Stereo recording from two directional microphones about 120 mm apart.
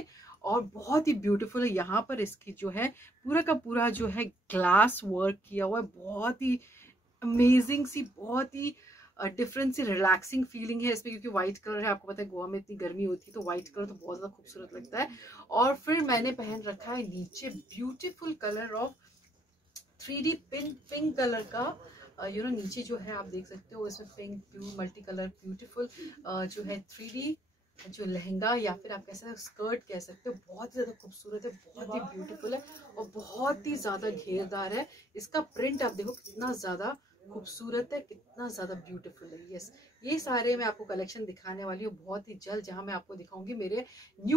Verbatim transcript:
और बहुत ही ब्यूटीफुल है। यहाँ पर इसकी जो है पूरा का पूरा जो है ग्लास वर्क किया हुआ है, बहुत ही अमेजिंग सी, बहुत ही डिफरेंट सी रिलैक्सिंग फीलिंग है इसमें, क्योंकि व्हाइट कलर है। आपको पता है गोवा में इतनी गर्मी होती है तो व्हाइट कलर तो बहुत ज़्यादा खूबसूरत लगता है। और फिर मैंने पहन रखा है नीचे beautiful colour of three D pink pink colour का, यू नो नीचे जो है आप देख सकते हो इसमें pink blue multi colour beautiful जो है थ्री डी जो लहंगा या फिर आप कह सकते हो स्कर्ट कह सकते हो, बहुत ही ज़्यादा खूबसूरत है, बहुत ही ब्यूटीफुल है और बहुत ही ज़्यादा घेरदार है। इसका प्रिंट आप देखो कितना ज़्यादा खूबसूरत है, कितना ज़्यादा ब्यूटीफुल है। यस, ये सारे मैं आपको कलेक्शन दिखाने वाली हूँ बहुत ही जल्द, जहाँ मैं आपको दिखाऊंगी मेरे न्यू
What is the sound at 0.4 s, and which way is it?
Speech, 25° left (ahead or behind).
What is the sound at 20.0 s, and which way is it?
Speech, 30° left (ahead or behind).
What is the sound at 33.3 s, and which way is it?
A woman's voice, 30° left (ahead or behind).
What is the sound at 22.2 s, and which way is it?
A woman's voice, 25° left (ahead or behind).